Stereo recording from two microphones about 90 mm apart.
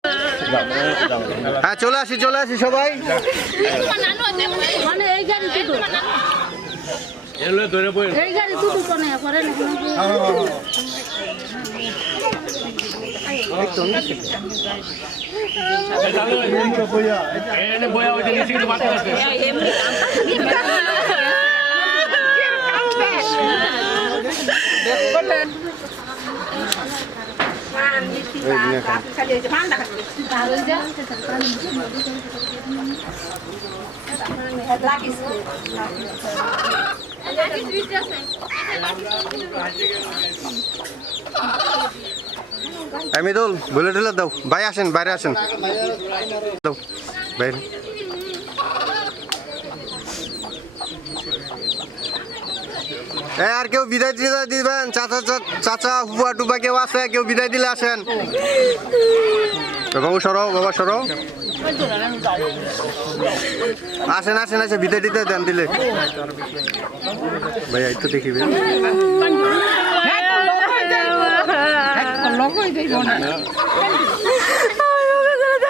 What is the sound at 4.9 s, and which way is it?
A woman's voice, 70° right (ahead or behind).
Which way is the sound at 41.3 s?
70° left (ahead or behind).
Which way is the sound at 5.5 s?
5° left (ahead or behind).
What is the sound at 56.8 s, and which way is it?
Speech, 10° left (ahead or behind).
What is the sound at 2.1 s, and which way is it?
Speech, 15° left (ahead or behind).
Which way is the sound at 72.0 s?
5° right (ahead or behind).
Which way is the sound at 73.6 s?
50° left (ahead or behind).